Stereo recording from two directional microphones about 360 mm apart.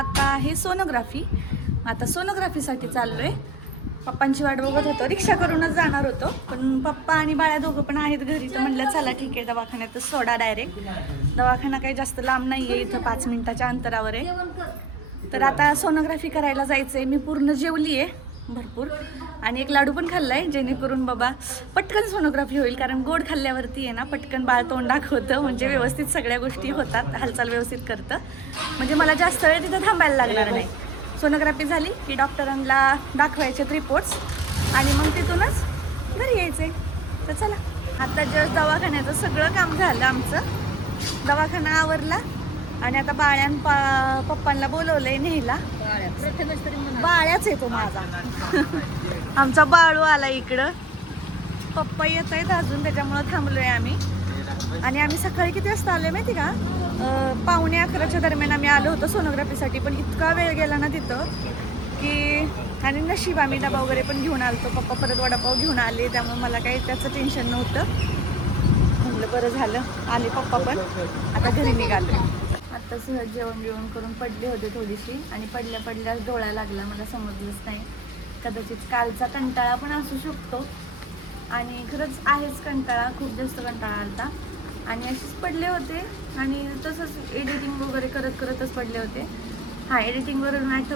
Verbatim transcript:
आता आहे सोनोग्राफी. आता सोनोग्राफीसाठी चाललो आहे. पप्पांची वाट बघत होतो. रिक्षा करूनच जाणार होतो पण पप्पा आणि बाळ्या दोघं पण आहेत घरी तर म्हटलं चला ठीक आहे दवाखान्यातच सोडा डायरेक्ट. दवाखाना काही जास्त लांब नाही आहे, इथं पाच मिनिटाच्या अंतरावर आहे. तर आता सोनोग्राफी करायला जायचं आहे. मी पूर्ण जेवली आहे भरपूर आणि एक लाडू पण खाल्ला आहे जेणेकरून बाबा पटकन सोनोग्राफी होईल. कारण गोड खाल्ल्यावरती आहे ना पटकन बाळ तोंड दाखवतं, म्हणजे व्यवस्थित सगळ्या गोष्टी होतात, हालचाल व्यवस्थित करतं. म्हणजे मला जास्त वेळ तिथं थांबायला लागणार नाही. सोनोग्राफी झाली की डॉक्टरांना दाखवायचे रिपोर्ट्स आणि मग तिथूनच घरी यायचे. तर चला आता जस्ट दवाखान्याचं सगळं काम झालं आमचं. दवाखाना आवरला आणि आता बाळ्यान पा पप्पांना बोलवलंय न्यायला. बाळ्याच येतो माझा. आमचा बाळू आला इकडं. पप्पा येत आहेत अजून त्याच्यामुळं थांबलोय आम्ही. आणि आम्ही सकाळी किती वाजता आलोय माहिती का? पावणे अकराच्या दरम्यान आम्ही आलो होतो सोनोग्राफीसाठी. पण इतका वेळ गेला ना तिथं की आणि नशीब आम्ही डबा वगैरे पण घेऊन आलो. पप्पा परत वडापाव घेऊन आले त्यामुळे मला काही त्याचं टेन्शन नव्हतं. म्हटलं बरं झालं आले पप्पा पण. आता घरी निघालो. आता सहज जेवण जेवण करून पडले होते थोडीशी आणि पडल्या पडल्या डोळा लागला. मला समजलंच नाही. कदाचित कालचा कंटाळा पण असू शकतो आणि खरंच आहेच कंटाळा, खूप जास्त कंटाळा आलता. आणि असेच पडले होते आणि तसंच एडिटिंग वगैरे करत करतच पडले होते. हां एडिटिंगवरून आठव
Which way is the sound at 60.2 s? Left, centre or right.
Centre.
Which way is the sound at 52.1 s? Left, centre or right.
Centre.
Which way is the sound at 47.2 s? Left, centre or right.
Centre.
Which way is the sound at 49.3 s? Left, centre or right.
Centre.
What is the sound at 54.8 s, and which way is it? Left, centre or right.
Speech, centre.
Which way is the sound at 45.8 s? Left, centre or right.
Left.